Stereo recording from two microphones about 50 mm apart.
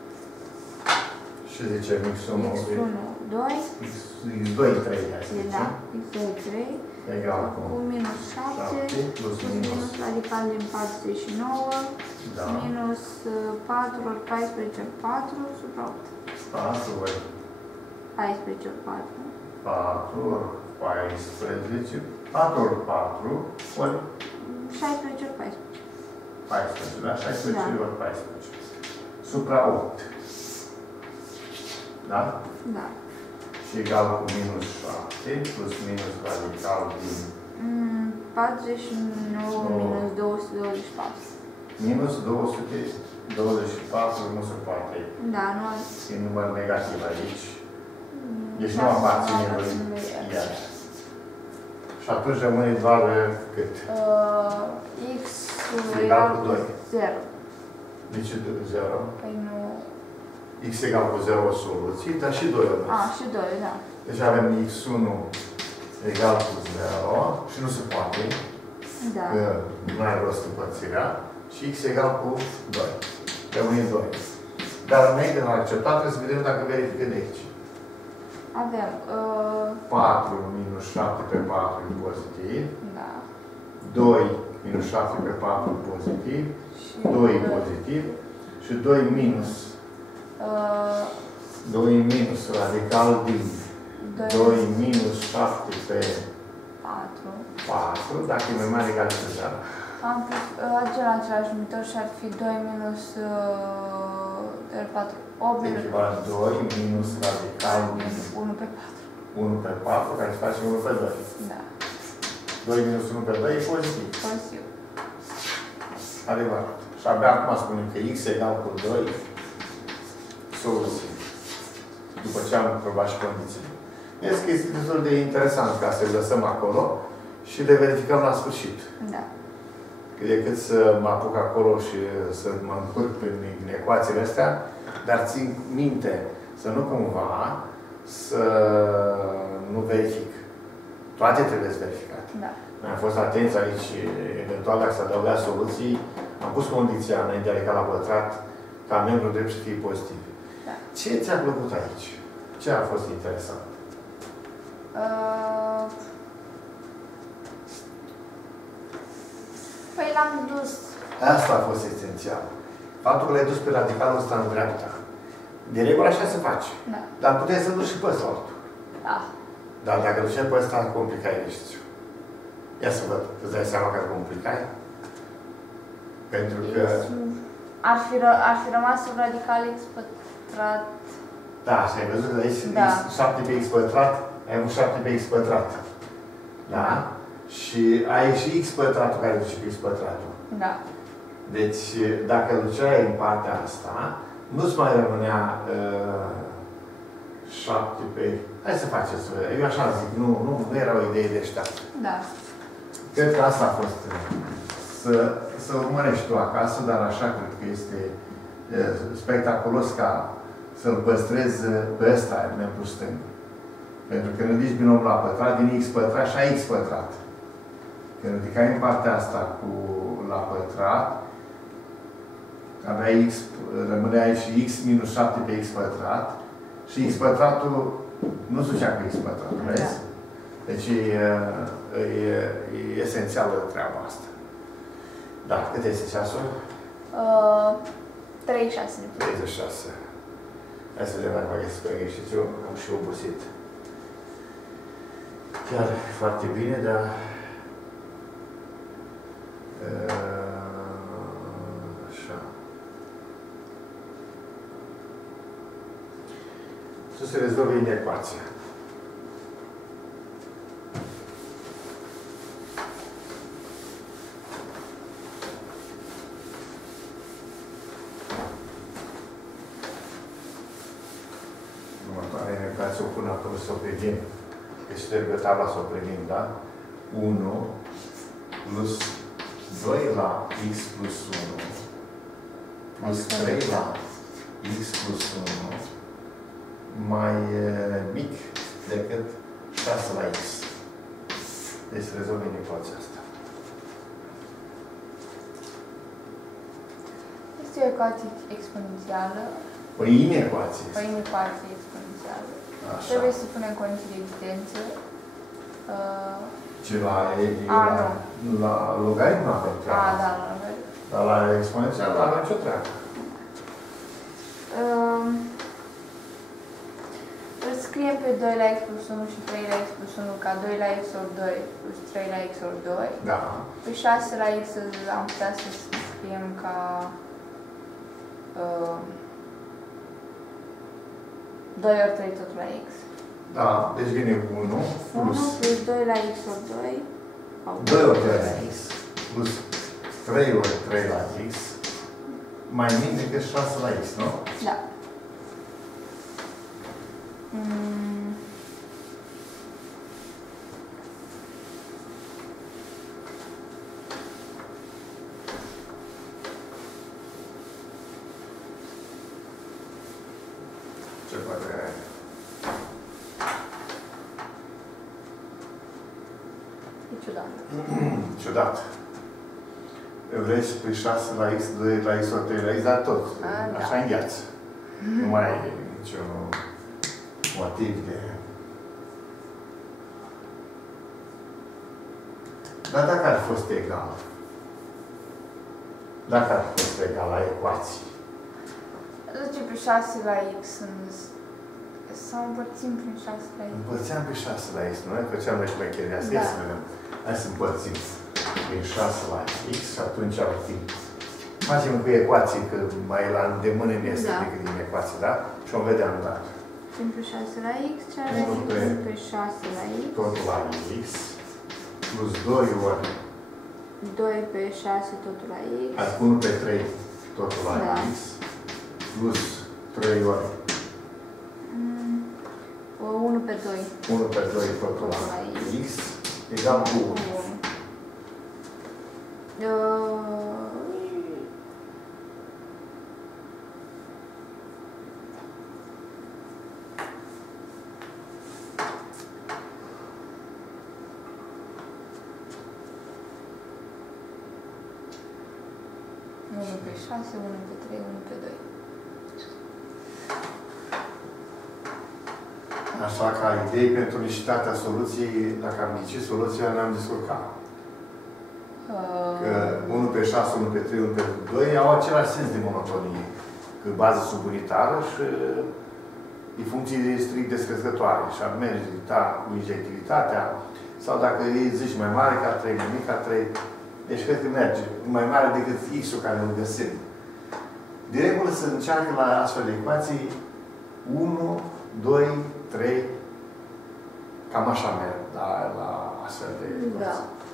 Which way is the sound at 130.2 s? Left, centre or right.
Centre.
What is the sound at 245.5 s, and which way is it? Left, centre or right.
Speech, centre.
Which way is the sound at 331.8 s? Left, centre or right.
Centre.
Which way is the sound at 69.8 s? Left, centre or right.
Centre.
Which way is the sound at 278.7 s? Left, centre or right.
Centre.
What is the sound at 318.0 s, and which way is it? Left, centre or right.
A man's voice, centre.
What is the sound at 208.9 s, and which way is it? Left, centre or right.
Speech, centre.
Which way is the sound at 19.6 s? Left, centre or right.
Centre.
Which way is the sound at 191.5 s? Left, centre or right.
Centre.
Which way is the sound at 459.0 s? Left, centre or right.
Centre.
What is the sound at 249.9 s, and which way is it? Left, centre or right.
Speech, centre.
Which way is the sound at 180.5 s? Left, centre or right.
Centre.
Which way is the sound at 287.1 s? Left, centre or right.
Centre.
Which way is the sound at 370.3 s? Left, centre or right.
Centre.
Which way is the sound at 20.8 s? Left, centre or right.
Centre.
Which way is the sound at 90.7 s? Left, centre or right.
Centre.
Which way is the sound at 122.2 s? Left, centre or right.
Centre.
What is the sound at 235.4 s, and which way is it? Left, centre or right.
Speech, centre.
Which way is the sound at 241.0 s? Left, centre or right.
Centre.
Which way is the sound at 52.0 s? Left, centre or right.
Centre.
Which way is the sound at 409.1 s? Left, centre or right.
Centre.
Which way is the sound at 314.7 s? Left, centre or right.
Centre.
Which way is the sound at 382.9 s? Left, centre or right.
Centre.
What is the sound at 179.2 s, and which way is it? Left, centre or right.
A woman's voice, centre.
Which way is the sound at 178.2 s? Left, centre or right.
Centre.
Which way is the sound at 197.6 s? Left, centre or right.
Centre.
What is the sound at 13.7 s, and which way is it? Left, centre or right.
Speech, centre.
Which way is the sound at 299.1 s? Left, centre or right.
Centre.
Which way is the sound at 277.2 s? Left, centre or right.
Centre.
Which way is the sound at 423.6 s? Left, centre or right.
Centre.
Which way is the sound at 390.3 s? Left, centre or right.
Centre.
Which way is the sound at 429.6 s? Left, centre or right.
Centre.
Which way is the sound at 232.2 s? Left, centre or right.
Centre.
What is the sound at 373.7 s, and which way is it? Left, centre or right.
Speech, centre.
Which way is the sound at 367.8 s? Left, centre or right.
Centre.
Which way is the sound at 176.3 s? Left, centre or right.
Centre.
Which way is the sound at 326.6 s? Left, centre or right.
Right.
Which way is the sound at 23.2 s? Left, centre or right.
Centre.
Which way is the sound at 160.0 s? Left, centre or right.
Centre.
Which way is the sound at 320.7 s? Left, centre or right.
Centre.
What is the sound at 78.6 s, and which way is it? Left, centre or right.
A woman's voice, centre.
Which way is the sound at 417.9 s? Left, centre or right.
Centre.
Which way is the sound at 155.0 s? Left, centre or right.
Centre.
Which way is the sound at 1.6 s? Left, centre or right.
Centre.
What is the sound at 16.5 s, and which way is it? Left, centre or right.
Speech, centre.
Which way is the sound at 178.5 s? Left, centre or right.
Centre.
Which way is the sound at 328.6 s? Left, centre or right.
Centre.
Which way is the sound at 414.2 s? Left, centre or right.
Centre.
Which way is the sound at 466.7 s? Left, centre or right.
Centre.